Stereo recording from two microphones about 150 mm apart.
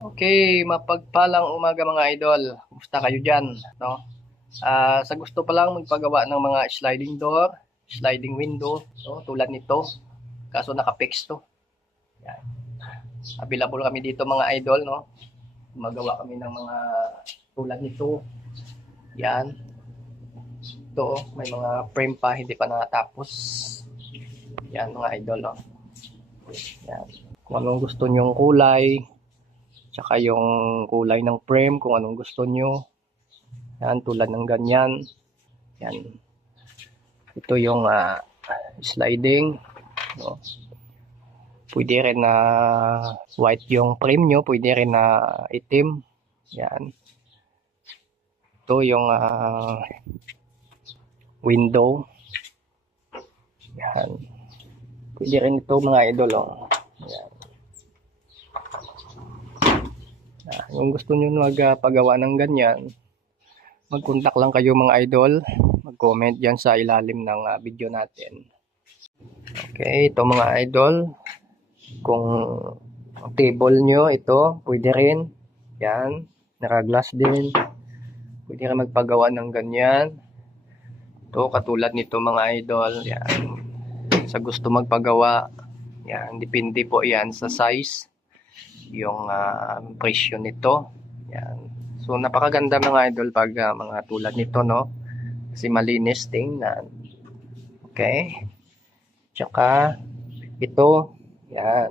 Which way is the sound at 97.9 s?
5° right (ahead or behind).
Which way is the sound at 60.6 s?
85° right.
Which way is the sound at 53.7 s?
65° right (ahead or behind).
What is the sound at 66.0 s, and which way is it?
Speech, 75° right (ahead or behind).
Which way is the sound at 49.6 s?
75° right (ahead or behind).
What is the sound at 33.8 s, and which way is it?
Speech, 35° right (ahead or behind).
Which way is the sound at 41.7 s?
50° right (ahead or behind).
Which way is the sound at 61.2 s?
90° right.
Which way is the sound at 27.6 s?
45° right (ahead or behind).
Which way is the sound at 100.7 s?
30° right (ahead or behind).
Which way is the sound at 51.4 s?
70° right (ahead or behind).